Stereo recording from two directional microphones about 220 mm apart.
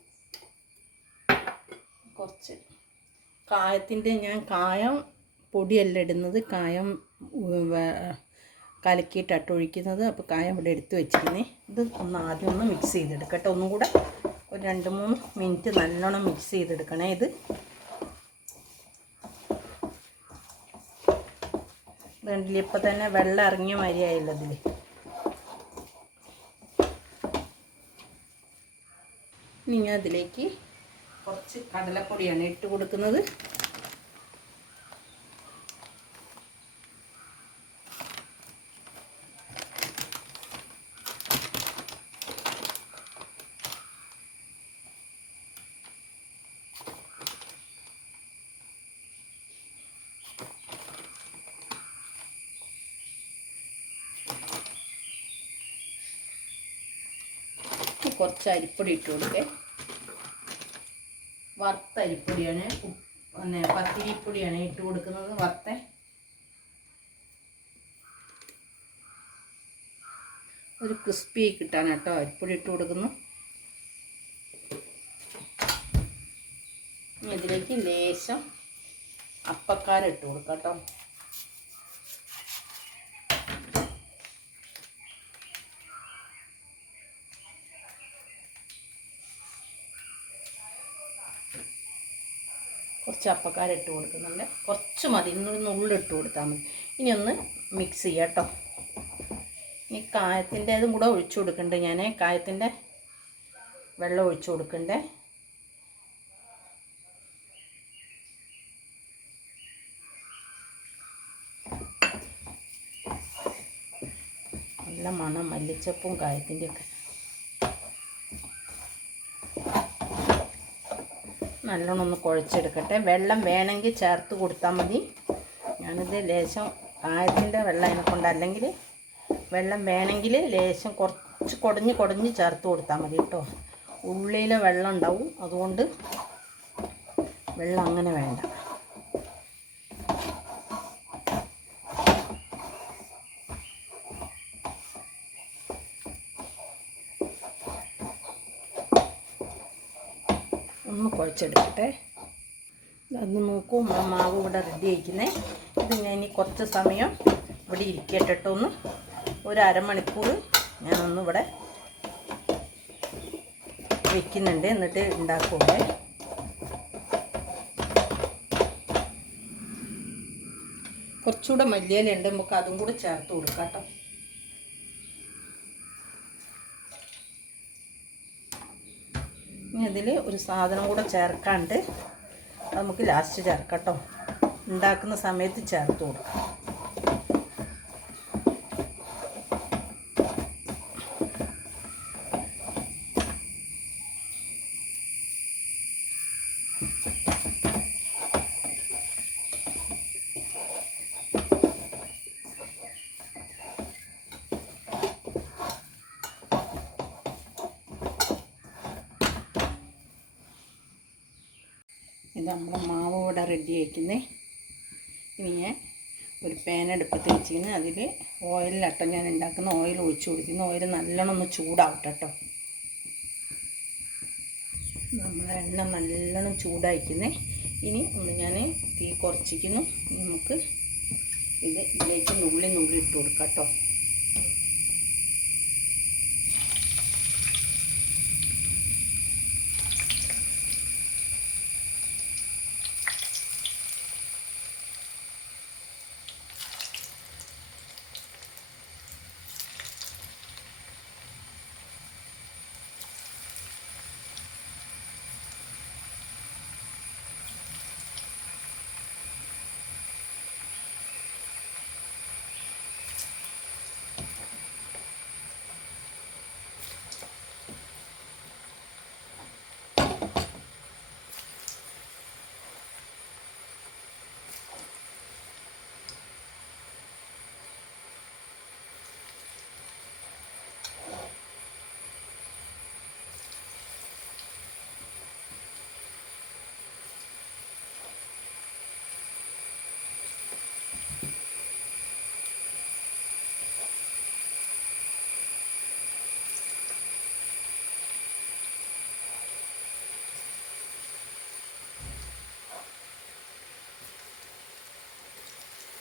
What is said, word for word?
കുറച്ച് കായത്തിൻ്റെ ഞാൻ കായം പൊടിയല്ല ഇടുന്നത്, കായം കലക്കിയിട്ടാണ് ഒഴിക്കുന്നത്. അപ്പോൾ കായം ഇവിടെ എടുത്ത് വെച്ചിരുന്നേ. ഇത് ഒന്ന് ആദ്യം ഒന്ന് മിക്സ് ചെയ്തെടുക്കട്ടെ. ഒന്നും കൂടെ ഒരു രണ്ട് മൂന്ന് മിനിറ്റ് നല്ലോണം മിക്സ് ചെയ്തെടുക്കണേ. ഇത് രണ്ടിൽ ഇപ്പം തന്നെ വെള്ളം ഇറങ്ങിയ മാതിരിയായല്ലോ ഇതിൽ. ഇനി ഞാൻ അതിലേക്ക് കുറച്ച് കടലപ്പൊടിയാണ് ഇട്ട് കൊടുക്കുന്നത്. കുറച്ച് അരിപ്പൊടി ഇട്ട് കൊടുക്കേ. വറുത്ത അരിപ്പൊടിയാണ്, പിന്നെ പത്തിരിപ്പൊടിയാണ് ഇട്ട് കൊടുക്കുന്നത്. വറുത്ത ഒരു ക്രിസ്പി കിട്ടാൻ കേട്ടോ അരിപ്പൊടി ഇട്ട് കൊടുക്കുന്നു. ഇതിലേക്ക് ലേശം അപ്പക്കാരം ഇട്ട് കൊടുക്കാം കേട്ടോ. കുറച്ച് അപ്പക്കാരം ഇട്ട് കൊടുക്കുന്നുണ്ട്. കുറച്ച് മതി, ഇന്നൊരു നുള്ളിട്ട് കൊടുത്താൽ മതി. ഇനി ഒന്ന് മിക്സ് ചെയ്യാം കേട്ടോ. ഈ കായത്തിൻ്റെ അതും കൂടെ ഒഴിച്ചു കൊടുക്കണ്ടേ, ഞാൻ കായത്തിൻ്റെ വെള്ളം ഒഴിച്ചു കൊടുക്കണ്ടേ. നല്ല മണം മല്ലിച്ചപ്പും കായത്തിൻ്റെയൊക്കെ നല്ലോണം ഒന്ന് കുഴച്ചെടുക്കട്ടെ. വെള്ളം വേണമെങ്കിൽ ചേർത്ത് കൊടുത്താൽ മതി. ഞാനിത് ലേശം കായത്തിൻ്റെ വെള്ളം അതിനെക്കൊണ്ട്, അല്ലെങ്കിൽ വെള്ളം വേണമെങ്കിൽ ലേശം കുറച്ച് കുടഞ്ഞ് കുടഞ്ഞ് ചേർത്ത് കൊടുത്താൽ മതി കേട്ടോ. ഉള്ളിലെ വെള്ളം ഉണ്ടാവും, അതുകൊണ്ട് വെള്ളം അങ്ങനെ വേണ്ട. ഒന്ന് കുഴച്ചെടുക്കട്ടെ. അത് നോക്കൂ, മാവ് ഇവിടെ റെഡി ആയിരിക്കുന്നേ. ഇത് ഞാൻ ഇനി കുറച്ച് സമയം ഇവിടെ ഇരിക്കട്ടെ. ഒന്ന് ഒരു അരമണിക്കൂർ ഞാനൊന്ന് ഇവിടെ വെക്കുന്നുണ്ട്. എന്നിട്ട് ഉണ്ടാക്കുമ്പോൾ കുറച്ചുകൂടെ മല്ലിയിലുണ്ട്, നമുക്ക് അതും കൂടെ ചേർത്ത് കൊടുക്കാം കേട്ടോ. ഇനി ഇതിൽ ഒരു സാധനം കൂടെ ചേർക്കാണ്ട് അത് നമുക്ക് ലാസ്റ്റ് ചേർക്കാം കേട്ടോ. ഉണ്ടാക്കുന്ന സമയത്ത് ചേർത്ത് കൊടുക്കാം. ഇത് നമ്മുടെ മാവ് ഇവിടെ റെഡി ആക്കുന്നത്. ഇനി ഞാൻ ഒരു പാൻ അടുപ്പത്ത് വെച്ചിരുന്ന് അതിൽ ഓയിലട്ടോ ഞാൻ ഉണ്ടാക്കുന്ന ഓയിൽ ഒഴിച്ച് കൊടുത്തിരുന്നു. ഓയിൽ നല്ലോണം ഒന്ന് ചൂടാവട്ടെ കേട്ടോ. നമ്മൾ എണ്ണ നല്ലോണം ചൂടായിരിക്കുന്നേ. ഇനി ഒന്ന് ഞാൻ തീ കുറച്ചിരിക്കുന്നു. നമുക്ക് ഇത് ഇതിലേക്ക് നുള്ളി നുള്ളി ഇട്ട് കൊടുക്കാം കേട്ടോ.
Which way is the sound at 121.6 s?
15° right (ahead or behind).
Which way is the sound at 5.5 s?
40° right (ahead or behind).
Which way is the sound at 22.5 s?
15° right (ahead or behind).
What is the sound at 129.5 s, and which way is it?
Speech, 10° right (ahead or behind).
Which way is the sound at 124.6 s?
15° right (ahead or behind).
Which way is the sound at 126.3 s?
20° right (ahead or behind).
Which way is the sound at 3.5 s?
50° right (ahead or behind).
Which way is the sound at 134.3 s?
15° right (ahead or behind).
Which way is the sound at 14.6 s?
15° right (ahead or behind).